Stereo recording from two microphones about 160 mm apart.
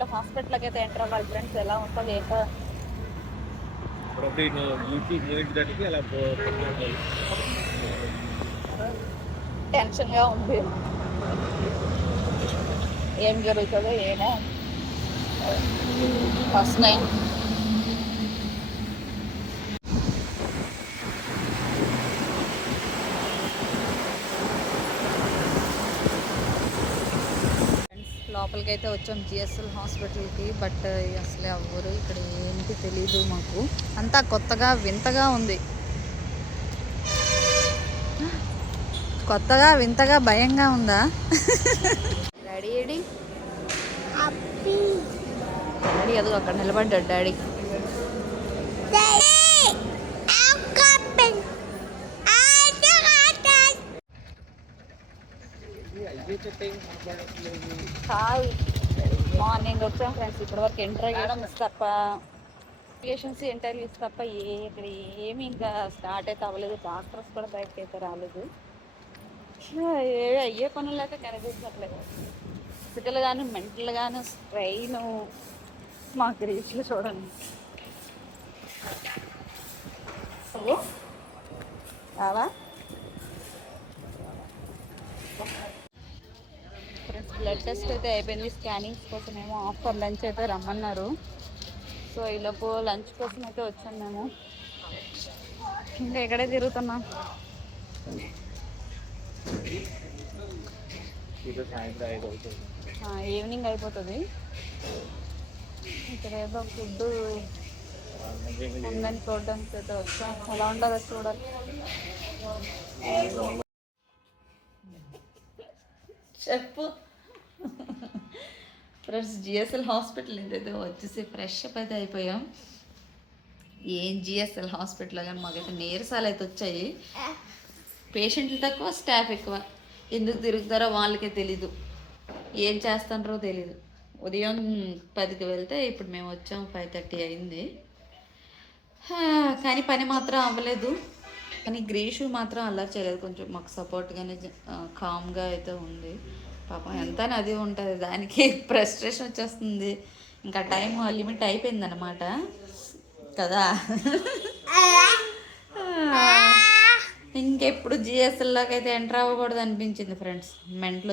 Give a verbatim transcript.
హాస్పిటల్కి అయితే ఎంటర్ అవ్వాలి ఫ్రెండ్స్. ఎలా ఉంటుంది ఏంటో టెన్షన్గా ఉంది, ఏం జరుగుతుందో ఏమో. ఫస్ట్ నైన్ లోపలికి అయితే వచ్చాం జిఎస్ఎల్ హాస్పిటల్కి. బట్ అసలే అవ్వరు, ఇక్కడ ఏంటి తెలీదు మాకు, అంతా కొత్తగా వింతగా ఉంది, కొత్తగా వింతగా భయంగా ఉందా. Daddy AD? డాడీ అదో అక్కడ నిలబడ్డాడు డాడీ. హాయ్, మార్నింగ్ వచ్చాం ఫ్రెండ్స్. ఇప్పటి వరకు ఇంటర్వ్యూస్ తప్ప అప్లికేషన్స్ ఇంటర్వ్యూస్ తప్ప ఏ ఇక్కడ ఏమి ఇంకా స్టార్ట్ అయితే అవ్వలేదు. డాక్టర్స్ కూడా బయటకి అయితే రాలేదు. ఏ అయ్యే పనులు అయితే కనిపించట్లేదు. ఫిజికల్ గాను మెంటల్ గాను స్ట్రెయిన్. మాకు రీచ్లో చూడండి. రావా బ్లడ్ టెస్ట్ అయితే అయిపోయింది. స్కానింగ్స్ కోసం ఏమో ఆఫ్టర్ లంచ్ అయితే రమ్మన్నారు. సో ఈలోపు లంచ్ కోసం అయితే వచ్చాం మేము. ఇంకా ఎక్కడే తిరుగుతున్నాం. ఈవినింగ్ అయిపోతుంది. ఇక్కడ ఏదో ఫుడ్ ఉందని చూడడానికి అయితే వచ్చాం. ఎలా ఉంటుందో చూడాలి. చెప్పు ఫ్రెండ్స్, జిఎస్ఎల్ హాస్పిటల్ నుంచి అయితే వచ్చేసి ఫ్రెష్ అప్ అయితే అయిపోయాం. ఏం జిఎస్ఎల్ హాస్పిటల్లో కానీ మాకైతే నీరసాలు అయితే వచ్చాయి. పేషెంట్లు తక్కువ, స్టాఫ్ ఎక్కువ. ఎందుకు తిరుగుతారో వాళ్ళకే తెలీదు, ఏం చేస్తారో తెలీదు. ఉదయం పదికి వెళ్తే ఇప్పుడు మేము వచ్చాం ఫైవ్ థర్టీ అయింది. కానీ పని మాత్రం అవ్వలేదు. కానీ గ్రీషు మాత్రం అల్లరి చేయలేదు, కొంచెం మాకు సపోర్ట్గానే కామ్గా అయితే ఉంది. పాపం ఎంత అది ఉంటుంది, దానికి ఫ్రస్ట్రేషన్ వచ్చేస్తుంది. ఇంకా టైం లిమిట్ అయిపోయింది అనమాట కదా. ఇంకెప్పుడు జిఎస్ఎల్లోకి అయితే ఎంటర్ అవ్వకూడదు అనిపించింది ఫ్రెండ్స్. మెంట్లో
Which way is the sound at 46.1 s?
5° left (ahead or behind).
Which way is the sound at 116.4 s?
10° left (ahead or behind).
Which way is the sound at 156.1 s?
20° right (ahead or behind).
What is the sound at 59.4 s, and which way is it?
A woman's voice, 10° right (ahead or behind).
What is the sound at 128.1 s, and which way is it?
A woman's voice, 10° right (ahead or behind).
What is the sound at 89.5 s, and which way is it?
Speech, 15° right (ahead or behind).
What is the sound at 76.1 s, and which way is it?
Speech, 10° left (ahead or behind).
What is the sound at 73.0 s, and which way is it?
A woman's voice, 5° right (ahead or behind).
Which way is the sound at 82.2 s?
25° left (ahead or behind).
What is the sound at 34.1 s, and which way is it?
Speech, 15° left (ahead or behind).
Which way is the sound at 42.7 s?
5° left (ahead or behind).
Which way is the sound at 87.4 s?
Centre (ahead or behind).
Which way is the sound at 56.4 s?
90° right.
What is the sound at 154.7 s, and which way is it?
Babbling, 15° right (ahead or behind).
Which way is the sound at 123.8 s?
Centre (ahead or behind).